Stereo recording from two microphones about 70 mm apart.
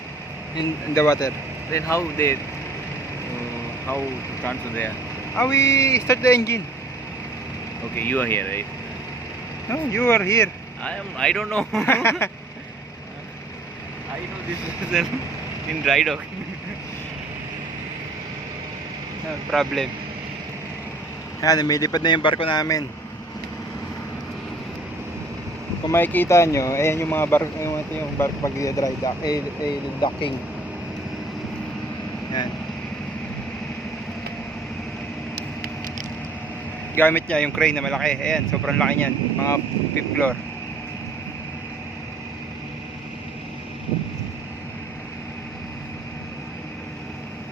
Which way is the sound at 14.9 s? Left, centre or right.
Centre.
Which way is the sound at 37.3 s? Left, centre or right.
Centre.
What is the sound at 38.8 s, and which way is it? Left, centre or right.
Speech, left.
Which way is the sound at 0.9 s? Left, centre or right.
Left.